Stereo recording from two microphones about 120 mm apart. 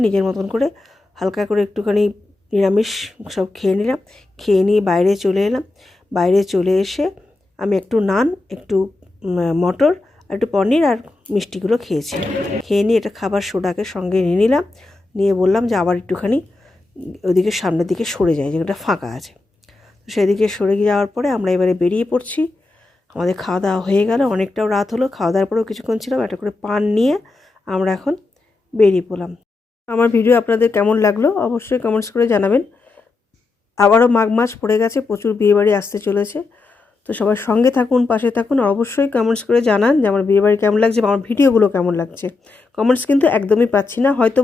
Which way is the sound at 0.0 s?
5° left (ahead or behind).